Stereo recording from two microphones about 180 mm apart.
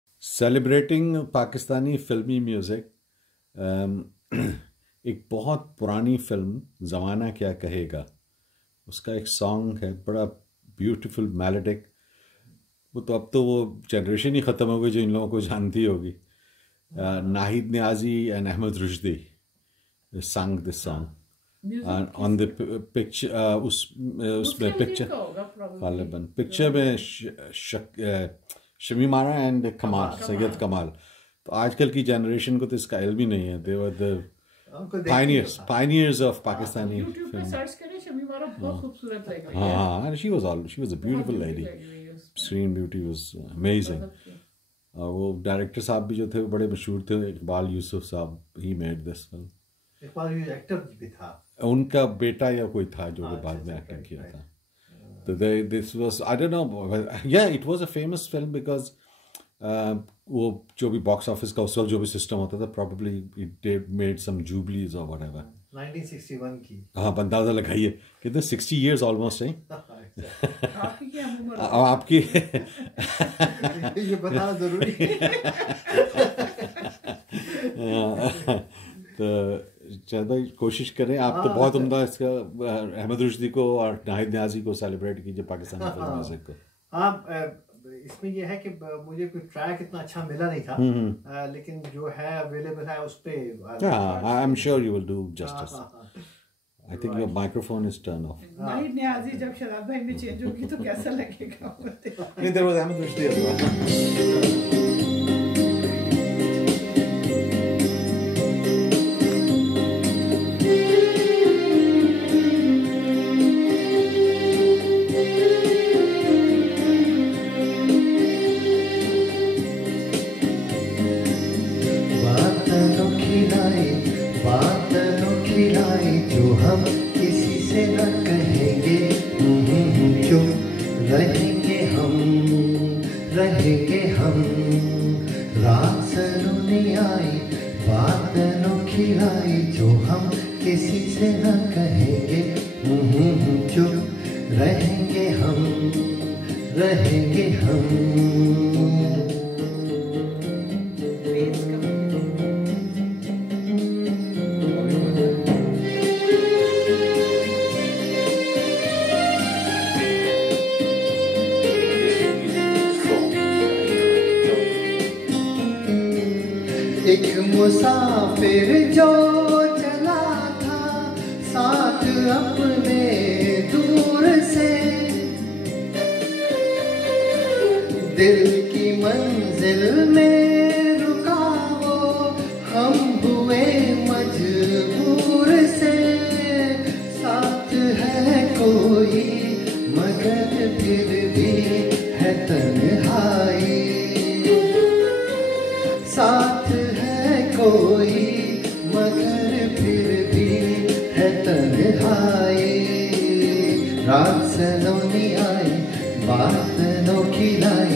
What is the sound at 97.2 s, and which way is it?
Speech, 35° left (ahead or behind).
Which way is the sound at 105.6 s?
10° right (ahead or behind).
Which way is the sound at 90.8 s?
35° left (ahead or behind).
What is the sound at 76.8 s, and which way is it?
Chuckle, 40° left (ahead or behind).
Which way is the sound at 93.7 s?
35° left (ahead or behind).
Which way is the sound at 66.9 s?
35° left (ahead or behind).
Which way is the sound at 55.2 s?
35° left (ahead or behind).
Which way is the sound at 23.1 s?
40° left (ahead or behind).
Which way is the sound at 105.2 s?
5° right (ahead or behind).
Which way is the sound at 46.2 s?
35° left (ahead or behind).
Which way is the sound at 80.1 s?
35° left (ahead or behind).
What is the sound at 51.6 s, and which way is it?
Speech, 35° left (ahead or behind).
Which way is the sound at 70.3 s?
35° left (ahead or behind).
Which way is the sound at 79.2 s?
35° left (ahead or behind).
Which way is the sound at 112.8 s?
5° right (ahead or behind).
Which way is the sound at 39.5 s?
35° left (ahead or behind).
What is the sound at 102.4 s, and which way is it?
Speech, 15° left (ahead or behind).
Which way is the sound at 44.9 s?
35° left (ahead or behind).